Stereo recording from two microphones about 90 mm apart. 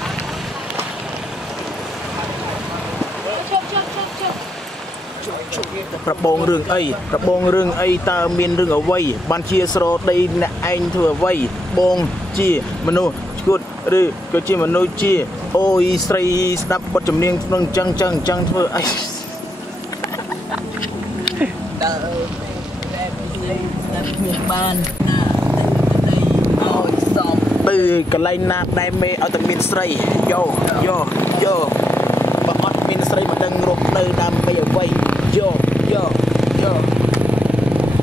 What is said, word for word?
ประบงเรื่องไอ้ประบงเรื่องไอ้ตาเมียนเรื่องเอาไว้บัญชีสโลได้ในไอ้เธอไว้บงจีมนุษย์กุดหรือก็จีมนุษย์จีโอ้ยสไลส์นับปัจจุบันนั่งจังจังจังเธอไอ้เดิมแบบนี้นับหมู่บ้านน่าตื่นในโอ้ยสอบตื่นกันไล่นับได้เมย์เอาแต่เมียนสไลโยโยโยบังอัดเมียนสไลมาดังรบเลยนำไปเอาไว้โยโยโย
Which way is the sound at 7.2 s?
40° left (ahead or behind).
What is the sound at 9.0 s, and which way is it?
Speech, 35° left (ahead or behind).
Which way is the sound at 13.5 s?
30° left (ahead or behind).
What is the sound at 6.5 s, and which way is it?
Speech, 50° left (ahead or behind).